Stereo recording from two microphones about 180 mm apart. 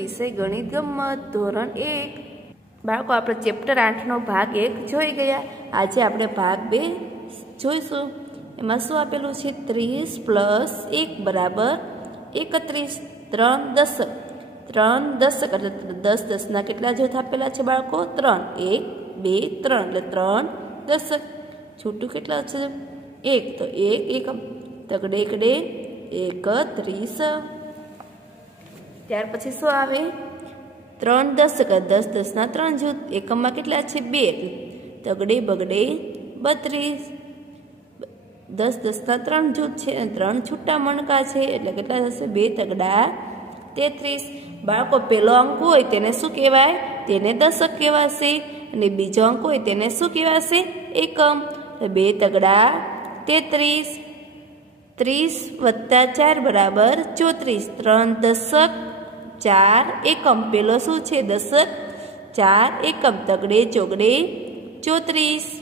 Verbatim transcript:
વિષય ગણિત ગમ્મત ધોરણ એક બાળકો આપણે ચેપ્ટર આઠનો ભાગ એક જોઈ ગયા। આજે આપણે ભાગ બે જોઈશું। એમાં શું આપેલું છે? ત્રીસ પ્લસ એક બરાબર એકત્રીસ। ત્રણ દશક ત્રણ દશક એટલે દસ દસના કેટલા જૂથ આપેલા છે બાળકો? ત્રણ। એક બે ત્રણ એટલે ત્રણ દશક। છૂટું કેટલા છે? એક, તો એક એકમ તગડે એકડે એકત્રીસ। ત્યાર પછી શું આવે? ત્રણ દશક દસ દસના ત્રણ જૂથ એકમમાં કેટલા છે? બે, તગડે બગડે બત્રીસ। દસ દસના ત્રણ જૂથ છે, ત્રણ છૂટા મણકા છે એટલે કેટલા થશે? બે તગડા તેત્રીસ। બાળકો પહેલો અંક હોય તેને શું કહેવાય? તેને દશક કહેવાશે, અને બીજો અંક હોય તેને શું કહેવાશે? એકમ। બે તગડા તેત્રીસ। ત્રીસ વત્તા ચાર બરાબર ચોત્રીસ। ત્રણ દશક ચાર એકમ, પેલો શું છે? દશક ચાર એકમ, તગડે ચોગડે ચોત્રીસ।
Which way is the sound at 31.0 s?
40° right (ahead or behind).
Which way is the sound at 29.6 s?
15° right (ahead or behind).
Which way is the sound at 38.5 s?
35° right (ahead or behind).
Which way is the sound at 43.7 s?
35° right (ahead or behind).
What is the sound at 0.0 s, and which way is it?
A woman's voice, 15° right (ahead or behind).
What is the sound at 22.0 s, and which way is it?
A woman's voice, 30° right (ahead or behind).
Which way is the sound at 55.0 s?
40° right (ahead or behind).